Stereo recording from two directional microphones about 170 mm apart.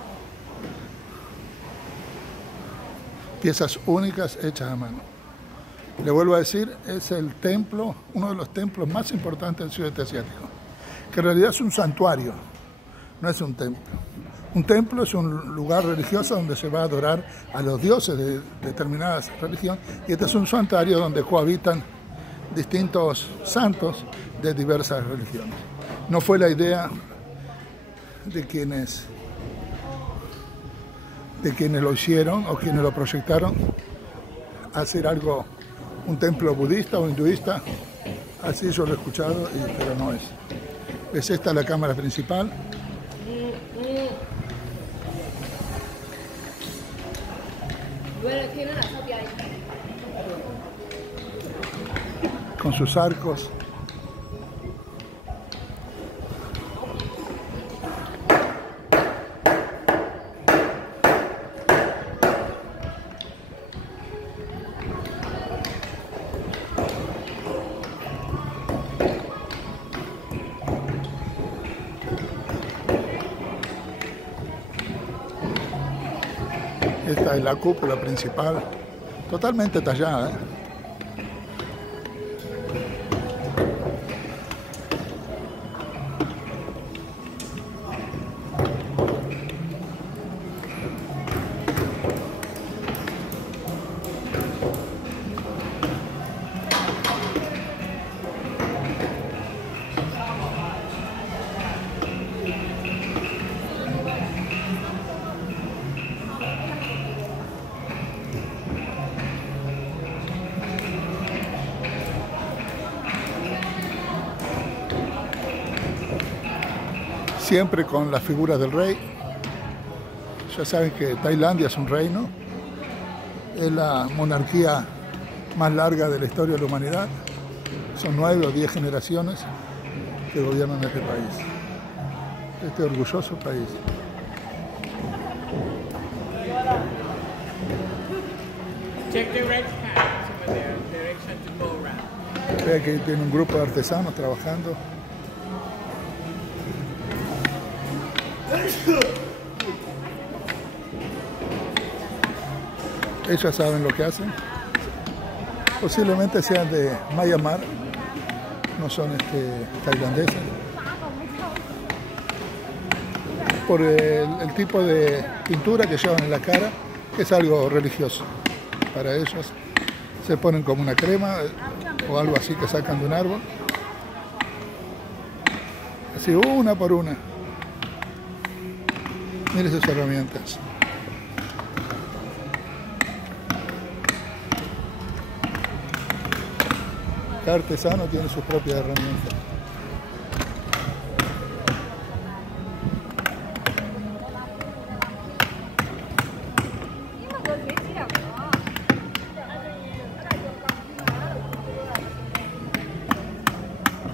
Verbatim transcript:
Piezas únicas hechas a mano. Le vuelvo a decir, es el templo, uno de los templos más importantes del sudeste asiático, que en realidad es un santuario, no es un templo. Un templo es un lugar religioso donde se va a adorar a los dioses de determinada religión, y este es un santuario donde cohabitan distintos santos de diversas religiones. No fue la idea de quienes, de quienes lo hicieron o quienes lo proyectaron hacer algo, un templo budista o hinduista, así yo lo he escuchado, y, pero no es. Es esta la cámara principal. Con sus arcos. Esta es la cúpula principal, totalmente tallada, ¿eh? Siempre con las figuras del rey. Ya saben que Tailandia es un reino, es la monarquía más larga de la historia de la humanidad. Son nueve o diez generaciones que gobiernan este país, este orgulloso país. Check the right hand, so the direction to go around. Ve que tiene un grupo de artesanos trabajando. Ellos saben lo que hacen. Posiblemente sean de Myanmar, no son este, tailandeses. Por el, el tipo de pintura que llevan en la cara, que es algo religioso. Para ellos se ponen como una crema o algo así que sacan de un árbol. Así una por una. Miren sus herramientas. Cada artesano tiene sus propias herramientas.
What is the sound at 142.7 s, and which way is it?
Speech, 15° left (ahead or behind).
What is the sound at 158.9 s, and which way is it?
Speech, centre (ahead or behind).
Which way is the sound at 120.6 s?
5° left (ahead or behind).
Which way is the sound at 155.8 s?
20° left (ahead or behind).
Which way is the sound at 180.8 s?
10° right (ahead or behind).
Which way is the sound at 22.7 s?
5° left (ahead or behind).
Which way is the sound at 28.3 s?
20° left (ahead or behind).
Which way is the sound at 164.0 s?
10° left (ahead or behind).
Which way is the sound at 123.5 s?
30° left (ahead or behind).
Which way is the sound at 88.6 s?
25° left (ahead or behind).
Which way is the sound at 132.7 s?
20° left (ahead or behind).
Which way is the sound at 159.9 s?
15° left (ahead or behind).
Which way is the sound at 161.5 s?
10° right (ahead or behind).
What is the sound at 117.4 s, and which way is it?
Speech, centre (ahead or behind).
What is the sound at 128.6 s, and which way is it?
Speech, 25° left (ahead or behind).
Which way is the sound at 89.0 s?
25° left (ahead or behind).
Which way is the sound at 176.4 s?
5° left (ahead or behind).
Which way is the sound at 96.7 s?
55° left (ahead or behind).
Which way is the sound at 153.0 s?
10° left (ahead or behind).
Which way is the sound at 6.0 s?
Centre (ahead or behind).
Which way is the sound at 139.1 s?
50° left (ahead or behind).